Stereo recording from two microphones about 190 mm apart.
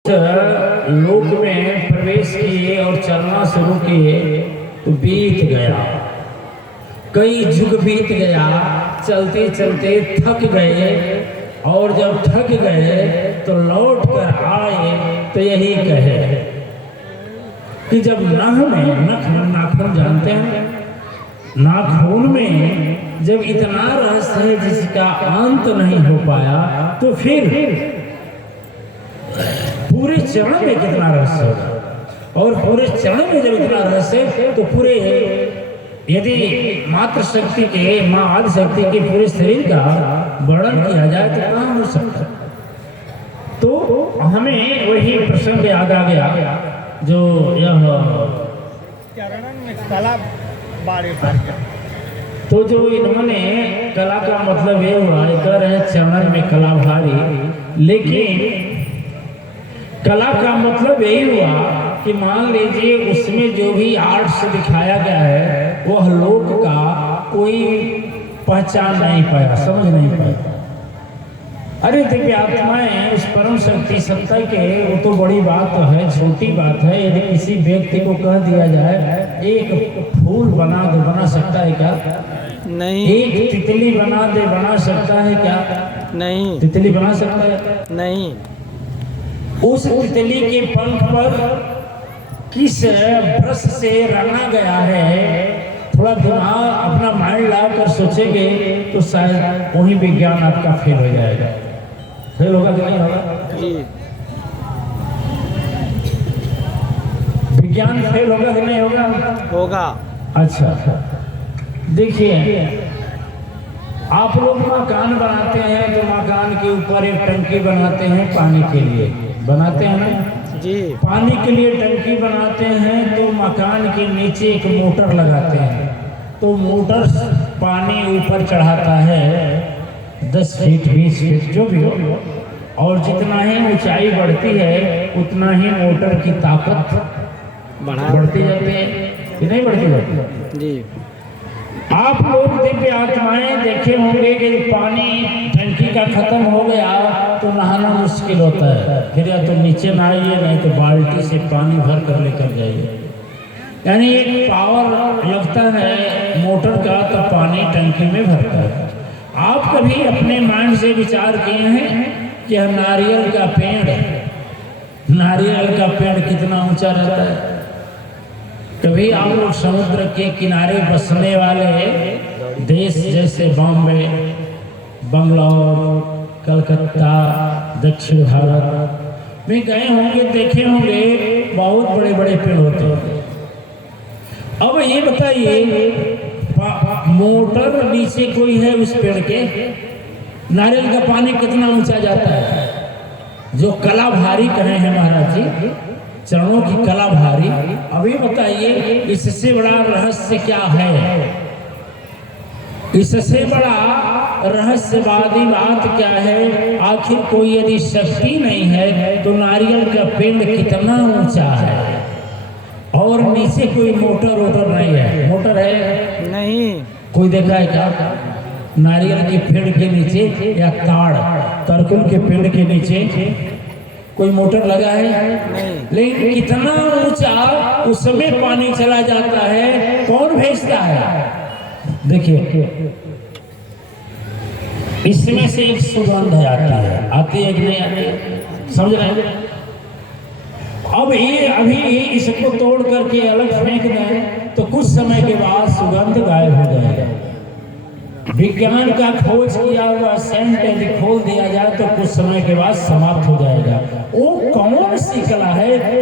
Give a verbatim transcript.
लोक में प्रवेश किए और चलना शुरू किए तो बीत गया, कई युग बीत गया, चलते चलते थक गए और जब थक गए तो लौट कर आए तो यही कहे कि जब नाक में नख नाखून जानते हैं, नाखून में जब इतना रस है जिसका अंत नहीं हो पाया तो फिर पूरे चरण में कितना रस होगा, और पूरे चरण में जब इतना रस है तो पूरे यदि मातृ शक्ति के माँ आदि शक्ति के पूरे शरीर का वर्णन किया जाए तो कहाँ हो सकता। तो हमें वही प्रसंग याद आ गया जो यह तो जो इन्होंने कला का मतलब ये हुआ कह रहे हैं चरण में कला भारी, लेकिन कला का मतलब यही हुआ कि मान लीजिए उसमें जो भी आर्ट से दिखाया गया है वह लोक का कोई पहचान नहीं पाया, समझ नहीं पाया। अरे देखिए आत्माएं उस परम शक्ति सत्ता के, वो तो बड़ी बात तो है, छोटी बात है। यदि किसी व्यक्ति को कह दिया जाए एक फूल बना दे, बना सकता है क्या? नहीं। एक तितली बना दे, बना सकता है क्या? नहीं। तितली बना सकता है? नहीं। उस तितली के पंख पर किस ब्रश से रंगा गया है, थोड़ा दिमाग अपना माइंड लाकर सोचेंगे तो शायद वही विज्ञान आपका फेल हो जाएगा। फेल होगा कि नहीं होगा? विज्ञान फेल होगा कि नहीं होगा? होगा। अच्छा देखिए, आप लोग मकान बनाते हैं तो मकान के ऊपर एक टंकी बनाते हैं पानी के लिए, बनाते हैं ना जी। पानी के लिए टंकी बनाते हैं तो मकान के नीचे एक मोटर लगाते हैं, तो मोटर पानी ऊपर चढ़ाता है दस फीट बीस फीट जो भी हो, और जितना ही ऊंचाई बढ़ती है उतना ही मोटर की ताकत बढ़ती जाती है कि नहीं बढ़ती जाती जी। आप लोग दिव्य आत्माएं देखे होंगे कि पानी टंकी का खत्म हो गया तो नहाना मुश्किल होता है, फिर या तो नीचे नहाइए नहीं तो बाल्टी से पानी भर कर लेकर जाइए। यानी एक पावर लगता है मोटर का तो पानी टंकी में भरता है। आप कभी अपने माइंड से विचार किए हैं कि नारियल का पेड़, नारियल का पेड़ कितना ऊंचा रहता है? कभी आप लोग समुद्र के किनारे बसने वाले देश जैसे बॉम्बे, बंगलौर, कलकत्ता, दक्षिण भारत में गए होंगे, देखे होंगे बहुत बड़े बड़े पेड़ होते हैं। अब ये बताइए मोटर नीचे कोई है उस पेड़ के, नारियल का पानी कितना ऊंचा जाता है? जो कला भारी कहे हैं महाराज जी, चरणों की कला भारी। अभी बताइए इससे बड़ा रहस्य क्या है? इससे बड़ा रहस्यवादी बात क्या है? आखिर कोई यदि शक्ति नहीं है तो नारियल का पेड़ कितना ऊंचा है, और नीचे कोई मोटर वोटर नहीं है? मोटर है नहीं? कोई देखा है क्या नारियल के पेड़ के नीचे या ताड़ तरकुल के पेड़ के नीचे कोई मोटर लगा है? नहीं। लेकिन कितना ऊंचा उसमें पानी चला जाता है, कौन भेजता है? देखिए इसमें से एक सुगंध आती है, आती है कि नहीं आती? समझ रहे हैं? अब ये अभी इसको तोड़ करके अलग फेंक दें तो कुछ समय के बाद सुगंध गायब हो जाएगा। विज्ञान का खोज किया हुआ सेंट यदि खोल दिया जाए तो कुछ समय के बाद समाप्त हो जाएगा। वो कौन सी कला है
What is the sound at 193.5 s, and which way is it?
A man's voice, 55° left (ahead or behind).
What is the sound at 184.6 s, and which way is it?
A man's voice, 55° left (ahead or behind).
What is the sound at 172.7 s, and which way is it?
A man's voice, 55° left (ahead or behind).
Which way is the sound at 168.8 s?
55° left (ahead or behind).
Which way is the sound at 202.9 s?
55° left (ahead or behind).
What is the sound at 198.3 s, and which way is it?
A man's voice, 55° left (ahead or behind).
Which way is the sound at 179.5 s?
55° left (ahead or behind).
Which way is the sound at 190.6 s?
55° left (ahead or behind).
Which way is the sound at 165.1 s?
55° left (ahead or behind).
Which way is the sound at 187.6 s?
55° left (ahead or behind).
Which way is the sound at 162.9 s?
55° left (ahead or behind).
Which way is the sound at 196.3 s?
55° left (ahead or behind).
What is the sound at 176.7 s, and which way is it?
A man's voice, 55° left (ahead or behind).